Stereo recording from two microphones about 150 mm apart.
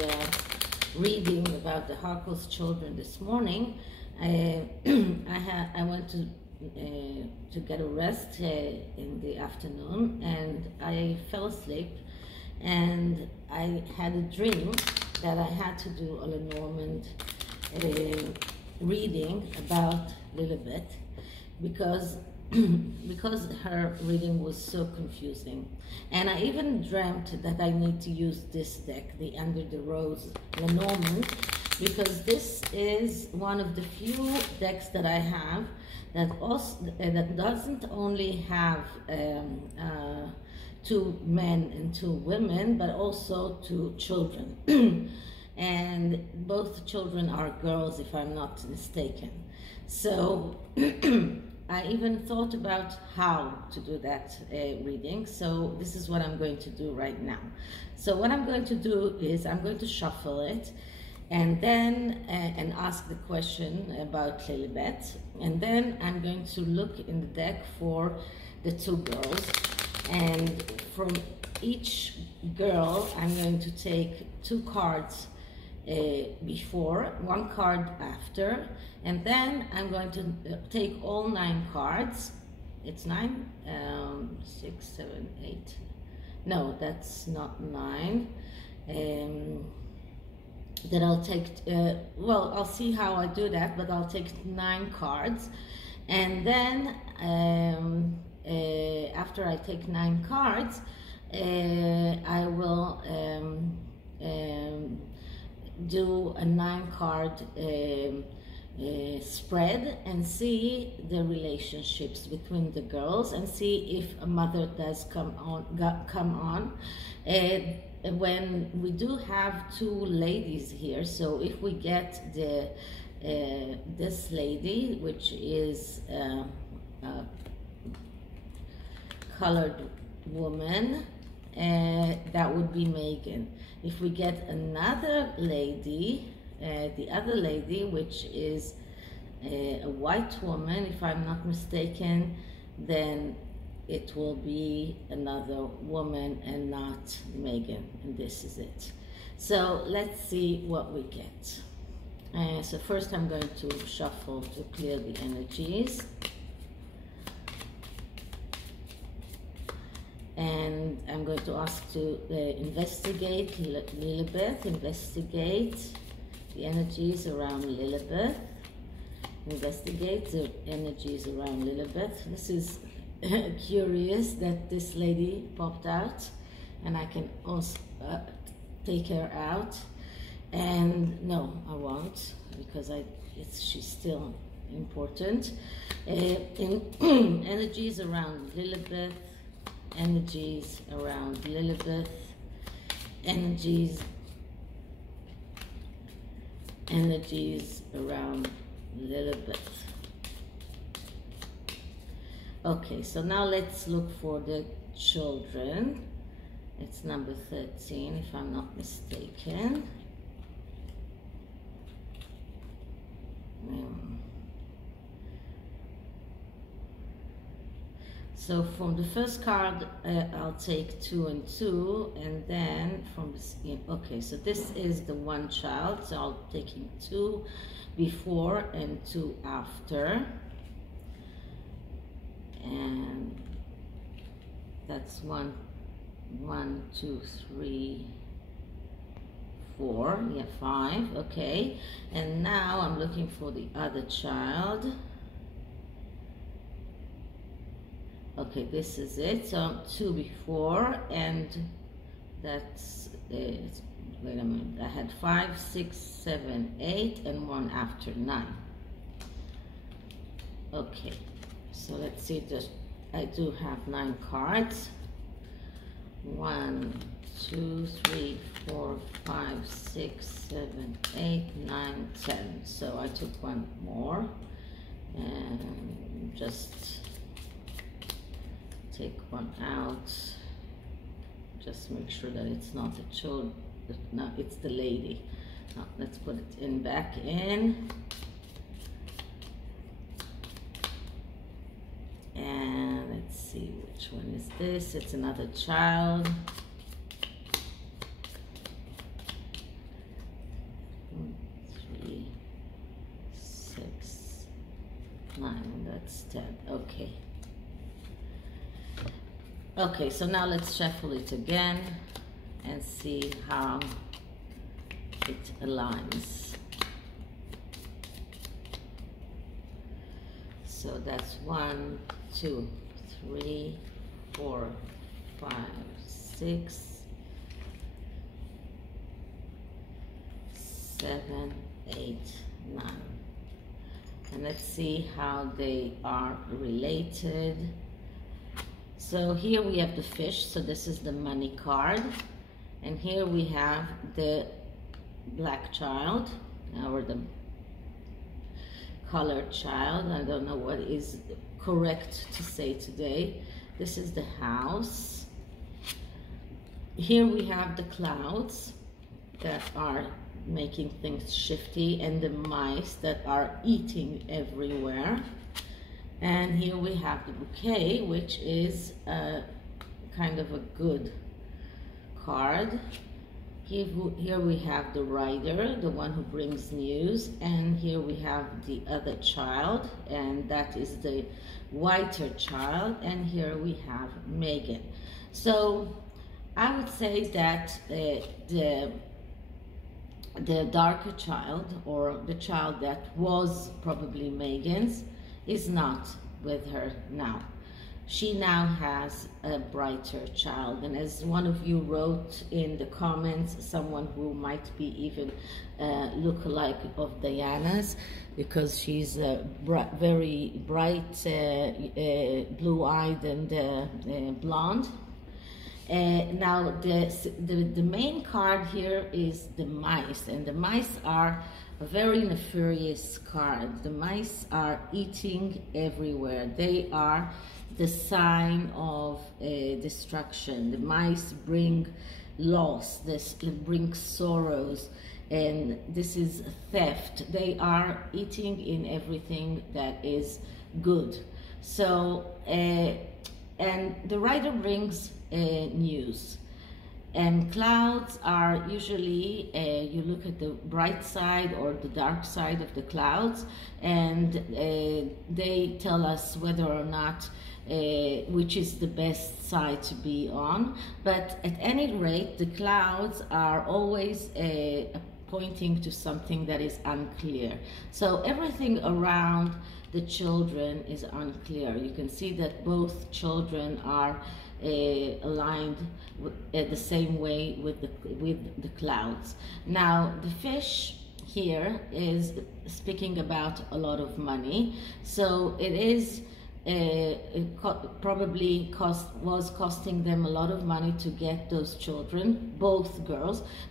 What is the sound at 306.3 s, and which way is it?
Speech, 45° right (ahead or behind).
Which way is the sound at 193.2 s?
45° right (ahead or behind).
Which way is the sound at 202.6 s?
45° right (ahead or behind).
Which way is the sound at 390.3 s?
45° right (ahead or behind).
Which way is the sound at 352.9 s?
40° right (ahead or behind).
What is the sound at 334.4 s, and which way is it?
A woman's voice, 45° right (ahead or behind).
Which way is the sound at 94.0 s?
45° right (ahead or behind).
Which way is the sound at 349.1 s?
40° right (ahead or behind).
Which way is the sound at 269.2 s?
40° right (ahead or behind).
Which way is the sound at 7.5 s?
45° right (ahead or behind).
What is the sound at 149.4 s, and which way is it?
Speech, 40° right (ahead or behind).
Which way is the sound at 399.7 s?
45° right (ahead or behind).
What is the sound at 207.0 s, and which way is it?
Speech, 45° right (ahead or behind).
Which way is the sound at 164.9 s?
40° right (ahead or behind).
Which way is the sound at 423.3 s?
55° right (ahead or behind).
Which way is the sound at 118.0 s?
45° right (ahead or behind).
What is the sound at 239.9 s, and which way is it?
Speech, 40° right (ahead or behind).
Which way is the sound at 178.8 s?
45° right (ahead or behind).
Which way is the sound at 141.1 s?
40° right (ahead or behind).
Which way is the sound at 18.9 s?
45° right (ahead or behind).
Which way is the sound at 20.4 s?
40° right (ahead or behind).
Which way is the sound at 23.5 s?
30° right (ahead or behind).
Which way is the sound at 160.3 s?
45° right (ahead or behind).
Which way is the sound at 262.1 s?
50° right (ahead or behind).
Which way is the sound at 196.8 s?
45° right (ahead or behind).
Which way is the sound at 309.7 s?
50° right (ahead or behind).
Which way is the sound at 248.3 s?
45° right (ahead or behind).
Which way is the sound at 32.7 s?
45° right (ahead or behind).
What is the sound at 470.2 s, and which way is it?
A man's voice, 45° right (ahead or behind).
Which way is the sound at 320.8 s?
45° right (ahead or behind).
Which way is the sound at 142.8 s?
40° right (ahead or behind).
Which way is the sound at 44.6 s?
45° right (ahead or behind).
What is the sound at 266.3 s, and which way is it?
A woman's voice, 45° right (ahead or behind).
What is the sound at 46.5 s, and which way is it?
Speech, 45° right (ahead or behind).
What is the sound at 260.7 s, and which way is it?
A woman's voice, 45° right (ahead or behind).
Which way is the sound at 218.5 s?
40° right (ahead or behind).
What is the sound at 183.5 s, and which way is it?
A woman's voice, 45° right (ahead or behind).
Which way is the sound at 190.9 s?
40° right (ahead or behind).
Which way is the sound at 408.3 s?
90° right.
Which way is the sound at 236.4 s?
40° right (ahead or behind).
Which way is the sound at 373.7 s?
50° right (ahead or behind).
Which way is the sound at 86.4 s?
45° right (ahead or behind).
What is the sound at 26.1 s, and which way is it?
Speech, 45° right (ahead or behind).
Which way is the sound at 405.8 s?
50° right (ahead or behind).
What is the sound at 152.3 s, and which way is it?
Speech, 45° right (ahead or behind).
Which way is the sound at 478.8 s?
45° right (ahead or behind).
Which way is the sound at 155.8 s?
15° right (ahead or behind).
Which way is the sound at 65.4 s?
45° right (ahead or behind).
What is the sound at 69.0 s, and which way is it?
Speech, 5° left (ahead or behind).